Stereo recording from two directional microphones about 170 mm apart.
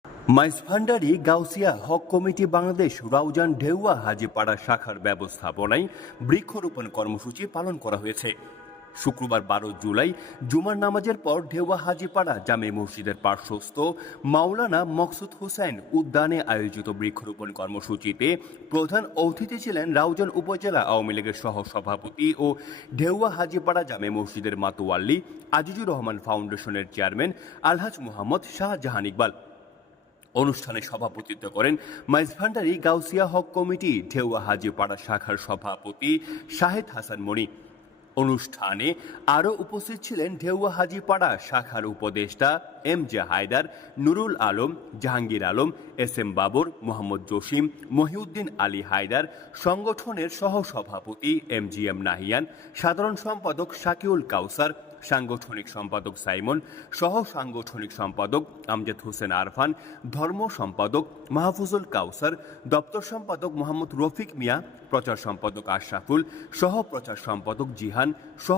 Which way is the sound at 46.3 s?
25° left (ahead or behind).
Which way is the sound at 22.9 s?
25° left (ahead or behind).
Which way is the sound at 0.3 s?
25° left (ahead or behind).